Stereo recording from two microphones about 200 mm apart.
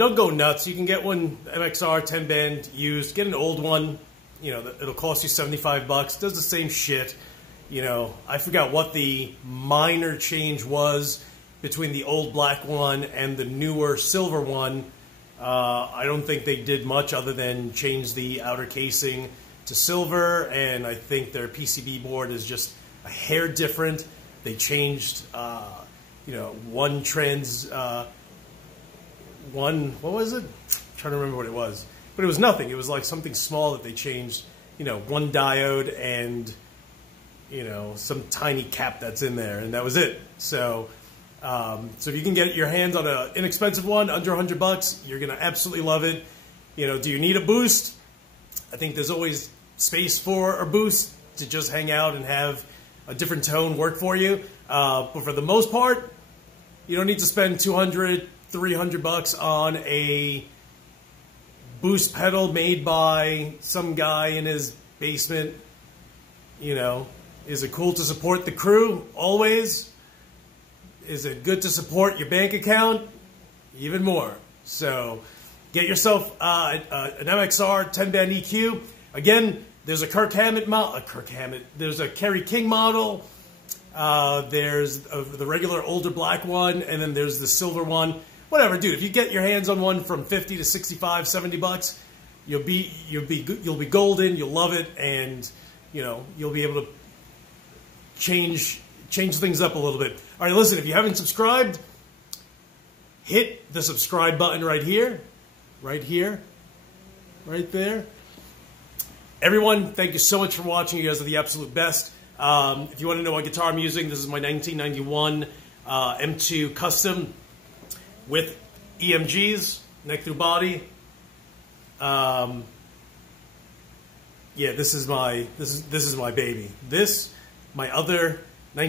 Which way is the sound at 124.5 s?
15° left (ahead or behind).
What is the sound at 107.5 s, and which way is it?
Speech, 20° left (ahead or behind).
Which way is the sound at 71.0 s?
15° left (ahead or behind).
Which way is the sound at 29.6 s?
15° left (ahead or behind).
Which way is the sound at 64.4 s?
15° left (ahead or behind).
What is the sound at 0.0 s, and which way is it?
A man's voice, 15° left (ahead or behind).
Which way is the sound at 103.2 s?
15° left (ahead or behind).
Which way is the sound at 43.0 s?
15° left (ahead or behind).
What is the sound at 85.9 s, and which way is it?
A man's voice, 15° left (ahead or behind).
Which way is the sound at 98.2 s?
15° left (ahead or behind).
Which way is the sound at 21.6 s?
15° left (ahead or behind).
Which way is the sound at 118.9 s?
10° left (ahead or behind).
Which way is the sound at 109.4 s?
5° left (ahead or behind).